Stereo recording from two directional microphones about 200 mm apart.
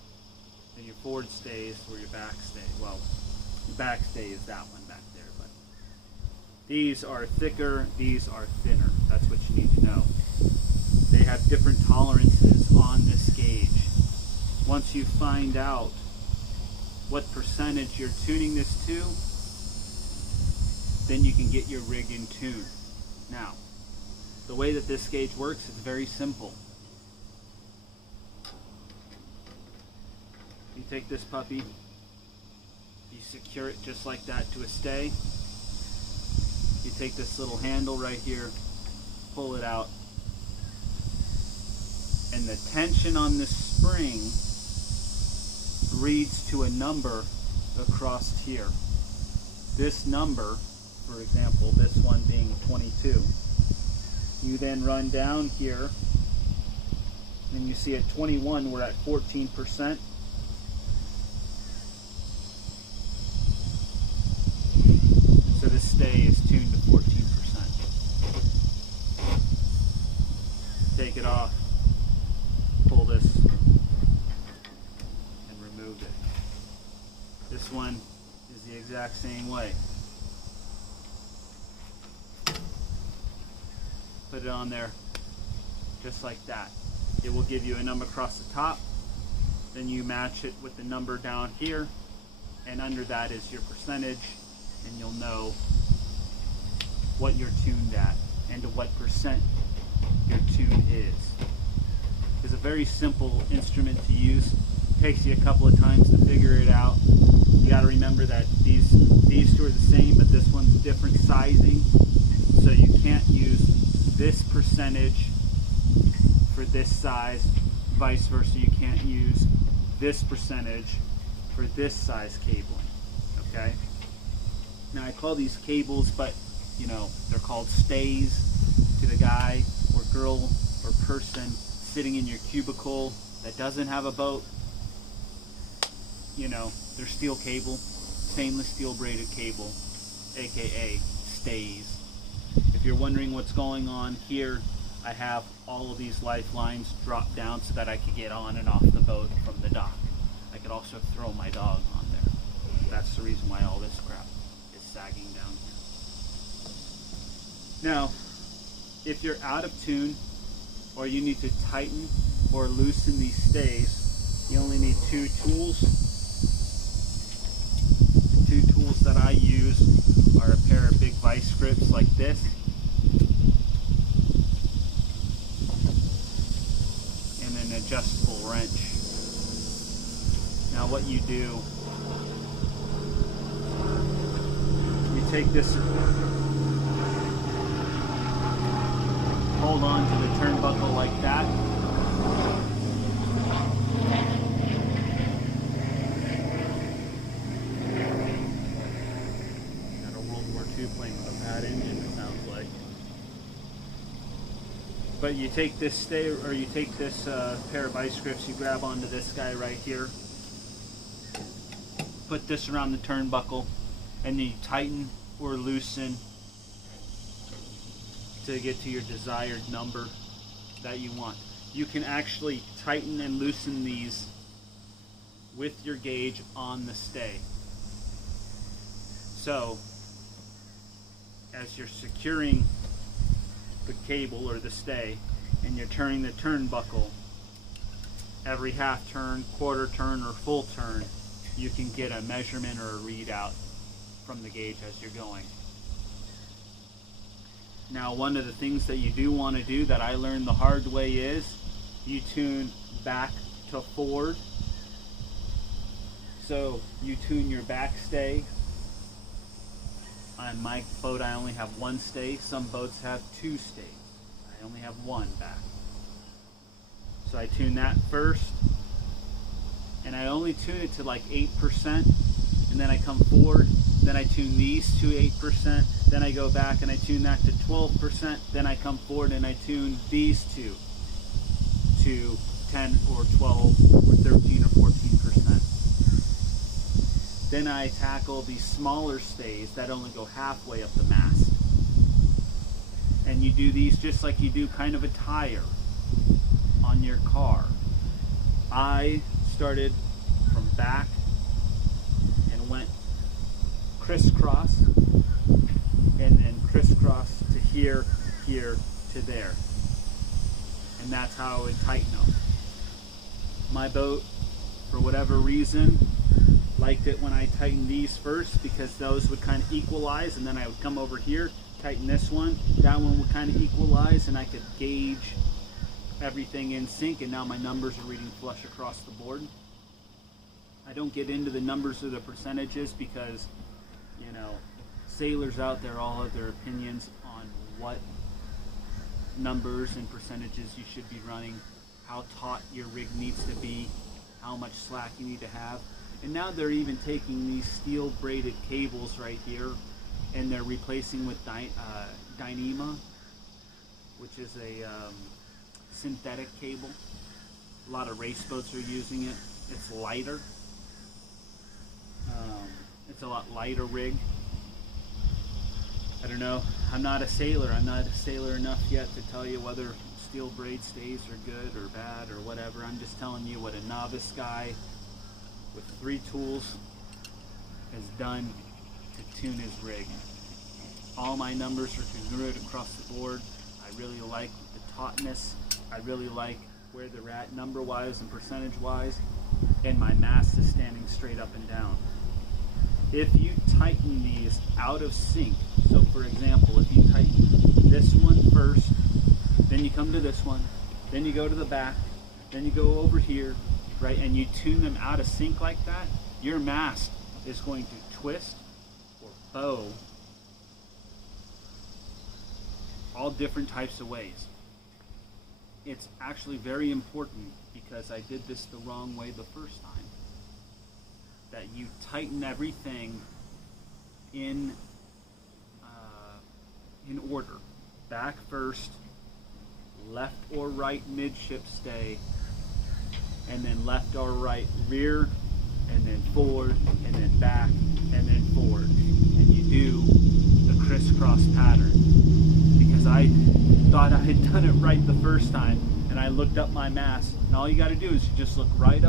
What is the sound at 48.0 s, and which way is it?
Speech, 15° left (ahead or behind).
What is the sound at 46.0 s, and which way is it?
Speech, 15° left (ahead or behind).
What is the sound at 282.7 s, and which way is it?
Speech, 15° left (ahead or behind).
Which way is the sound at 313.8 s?
10° left (ahead or behind).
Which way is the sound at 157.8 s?
10° left (ahead or behind).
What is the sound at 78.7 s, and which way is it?
Speech, 10° left (ahead or behind).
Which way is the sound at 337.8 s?
15° left (ahead or behind).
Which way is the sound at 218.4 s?
5° left (ahead or behind).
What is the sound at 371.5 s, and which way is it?
Speech, 10° left (ahead or behind).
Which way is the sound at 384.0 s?
10° left (ahead or behind).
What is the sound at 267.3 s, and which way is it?
Speech, 10° left (ahead or behind).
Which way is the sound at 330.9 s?
10° left (ahead or behind).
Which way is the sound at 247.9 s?
10° left (ahead or behind).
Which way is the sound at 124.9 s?
15° left (ahead or behind).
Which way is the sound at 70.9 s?
15° left (ahead or behind).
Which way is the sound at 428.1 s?
10° left (ahead or behind).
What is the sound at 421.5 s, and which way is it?
Speech, 10° left (ahead or behind).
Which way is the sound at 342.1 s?
10° left (ahead or behind).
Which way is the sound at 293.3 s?
10° left (ahead or behind).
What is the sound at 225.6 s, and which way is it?
Speech, 10° left (ahead or behind).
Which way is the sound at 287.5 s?
10° left (ahead or behind).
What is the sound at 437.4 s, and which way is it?
Speech, 10° left (ahead or behind).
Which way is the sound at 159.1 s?
15° left (ahead or behind).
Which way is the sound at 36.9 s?
15° left (ahead or behind).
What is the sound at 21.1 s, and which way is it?
Speech, 15° left (ahead or behind).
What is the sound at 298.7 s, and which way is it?
Speech, 15° left (ahead or behind).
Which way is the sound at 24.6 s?
10° left (ahead or behind).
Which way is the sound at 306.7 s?
15° left (ahead or behind).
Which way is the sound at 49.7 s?
15° left (ahead or behind).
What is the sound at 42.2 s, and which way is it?
Speech, 15° left (ahead or behind).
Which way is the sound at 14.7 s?
10° left (ahead or behind).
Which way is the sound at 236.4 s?
10° left (ahead or behind).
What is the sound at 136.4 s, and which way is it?
Speech, 10° left (ahead or behind).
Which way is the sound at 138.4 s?
5° left (ahead or behind).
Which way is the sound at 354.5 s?
15° left (ahead or behind).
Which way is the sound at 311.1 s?
15° left (ahead or behind).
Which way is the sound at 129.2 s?
10° left (ahead or behind).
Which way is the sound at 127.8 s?
10° left (ahead or behind).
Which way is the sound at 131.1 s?
10° left (ahead or behind).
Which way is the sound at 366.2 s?
10° left (ahead or behind).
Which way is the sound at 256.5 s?
10° left (ahead or behind).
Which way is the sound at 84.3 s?
10° left (ahead or behind).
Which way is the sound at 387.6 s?
15° left (ahead or behind).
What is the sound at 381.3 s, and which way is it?
Speech, 10° left (ahead or behind).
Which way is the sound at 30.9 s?
10° left (ahead or behind).